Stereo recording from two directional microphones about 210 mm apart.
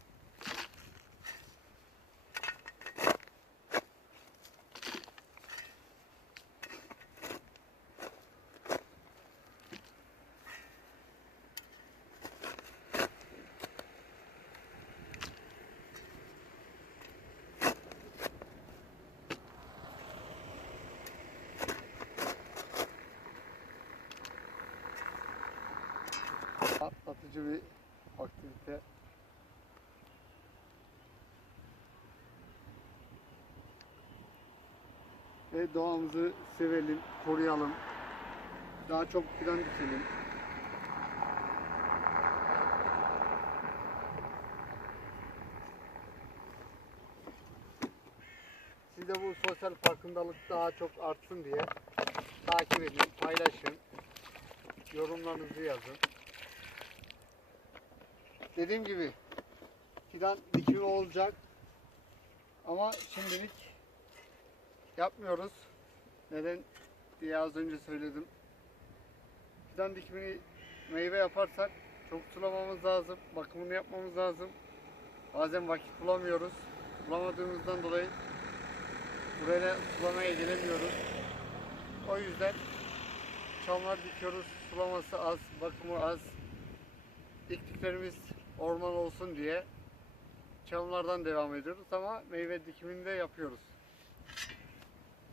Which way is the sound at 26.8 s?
15° right (ahead or behind).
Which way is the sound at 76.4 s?
55° right (ahead or behind).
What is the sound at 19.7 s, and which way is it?
Vehicle, 20° right (ahead or behind).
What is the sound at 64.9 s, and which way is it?
Speech, centre (ahead or behind).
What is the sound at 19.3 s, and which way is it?
Skateboard, centre (ahead or behind).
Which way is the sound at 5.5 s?
15° right (ahead or behind).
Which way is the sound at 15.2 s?
Centre (ahead or behind).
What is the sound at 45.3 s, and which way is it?
Vehicle, 45° right (ahead or behind).